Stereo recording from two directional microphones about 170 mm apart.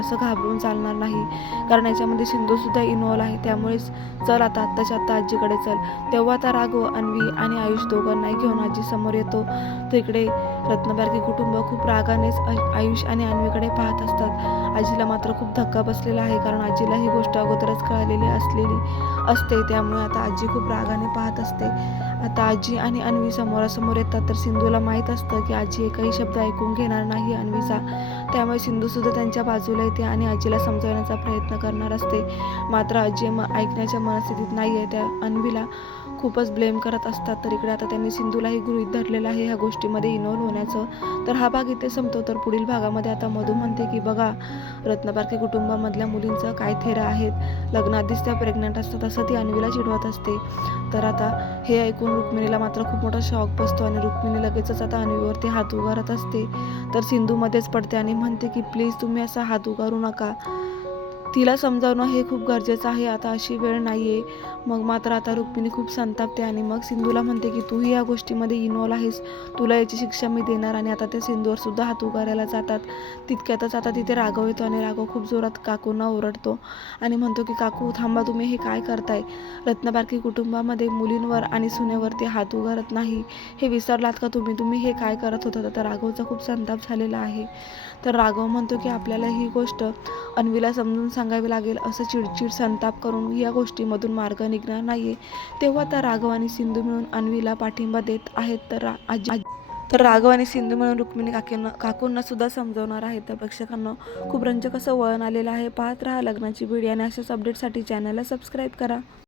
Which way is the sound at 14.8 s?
30° left (ahead or behind).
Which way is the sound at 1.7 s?
30° left (ahead or behind).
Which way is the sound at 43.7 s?
30° left (ahead or behind).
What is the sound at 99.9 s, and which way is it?
A woman's voice, 65° left (ahead or behind).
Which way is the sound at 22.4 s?
25° left (ahead or behind).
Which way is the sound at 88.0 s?
25° left (ahead or behind).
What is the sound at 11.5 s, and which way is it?
Speech, 30° left (ahead or behind).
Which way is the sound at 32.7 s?
30° left (ahead or behind).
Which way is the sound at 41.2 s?
30° left (ahead or behind).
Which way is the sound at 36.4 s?
30° left (ahead or behind).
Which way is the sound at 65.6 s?
25° left (ahead or behind).